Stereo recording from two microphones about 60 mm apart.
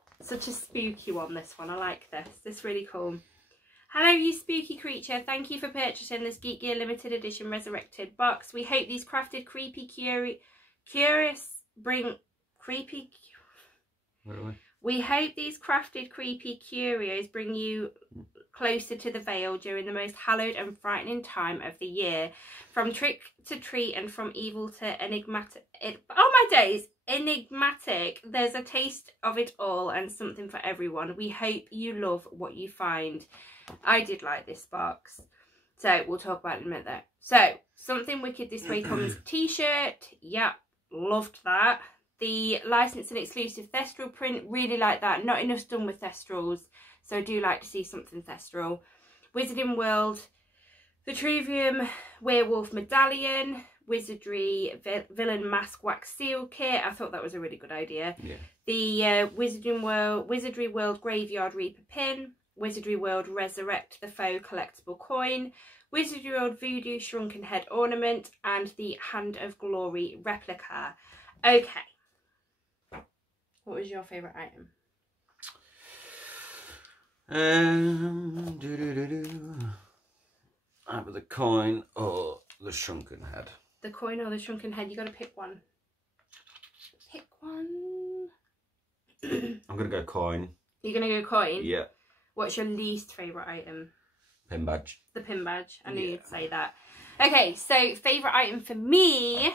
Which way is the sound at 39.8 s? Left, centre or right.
Left.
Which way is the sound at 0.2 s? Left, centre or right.
Left.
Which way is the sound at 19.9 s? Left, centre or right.
Left.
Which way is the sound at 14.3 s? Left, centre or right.
Centre.